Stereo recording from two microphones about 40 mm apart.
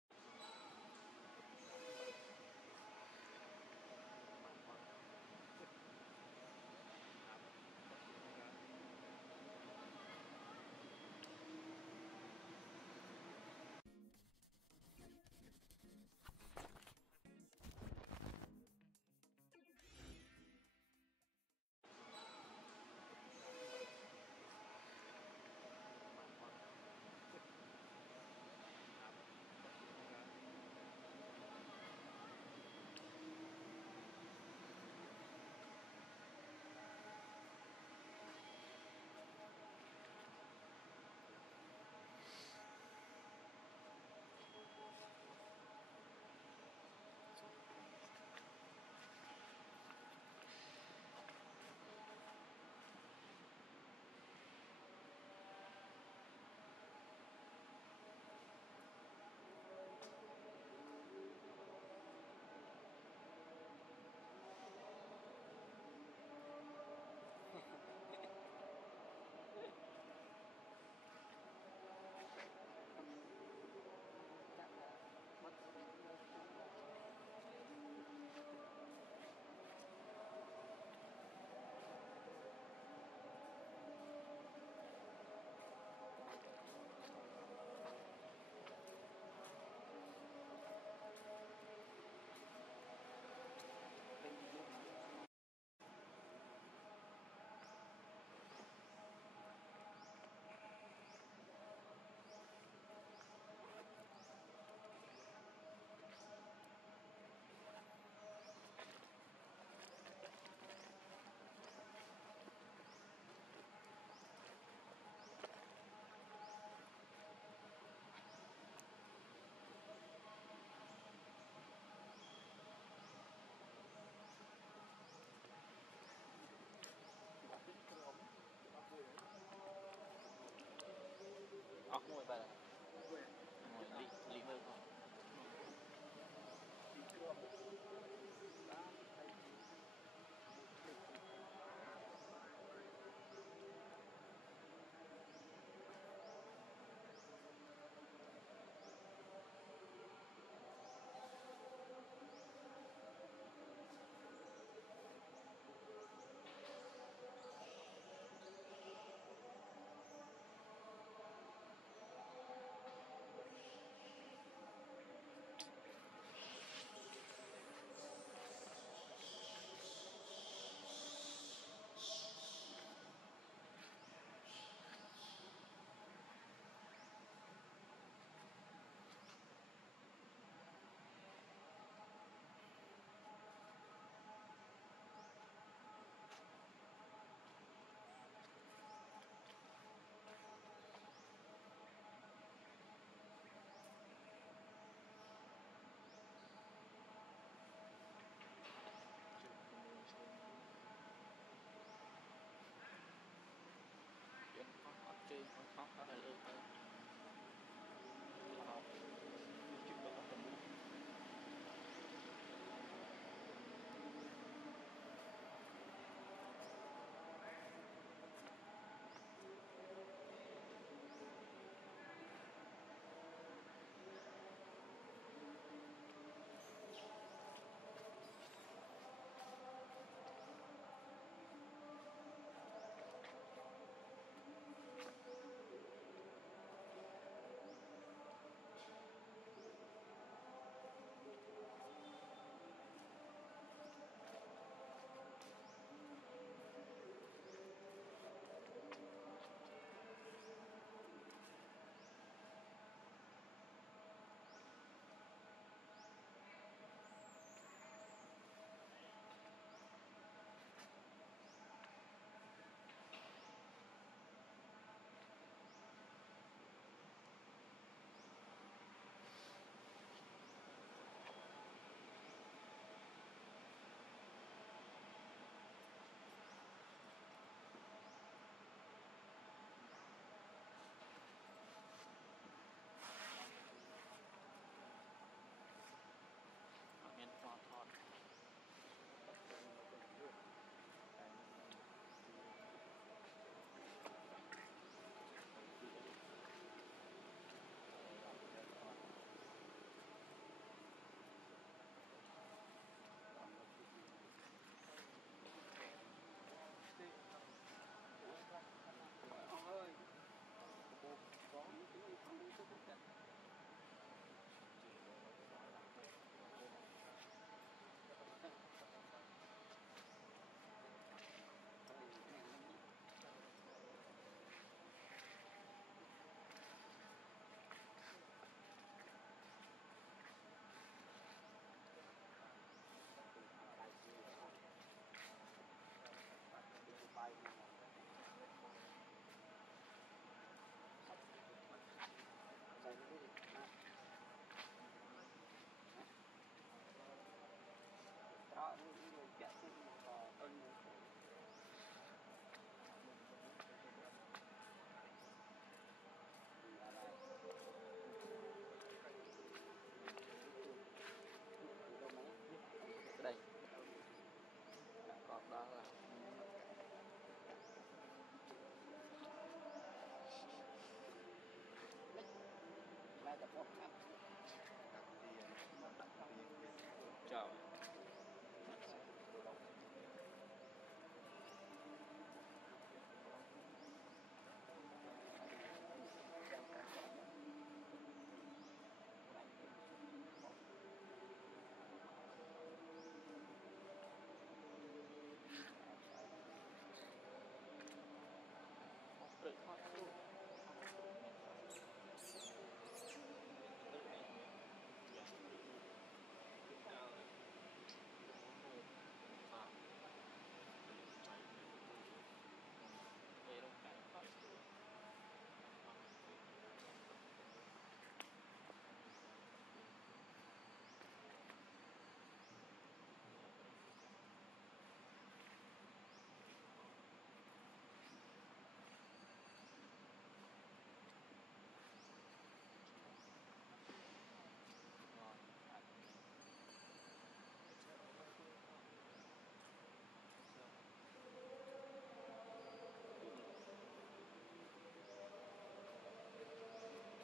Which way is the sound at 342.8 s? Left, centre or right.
Right.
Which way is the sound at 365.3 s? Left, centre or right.
Centre.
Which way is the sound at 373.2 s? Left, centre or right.
Centre.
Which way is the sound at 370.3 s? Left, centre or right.
Centre.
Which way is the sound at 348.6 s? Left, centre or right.
Centre.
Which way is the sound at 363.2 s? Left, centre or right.
Centre.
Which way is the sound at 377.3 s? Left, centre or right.
Centre.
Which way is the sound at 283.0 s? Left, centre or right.
Right.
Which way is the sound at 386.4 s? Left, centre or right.
Right.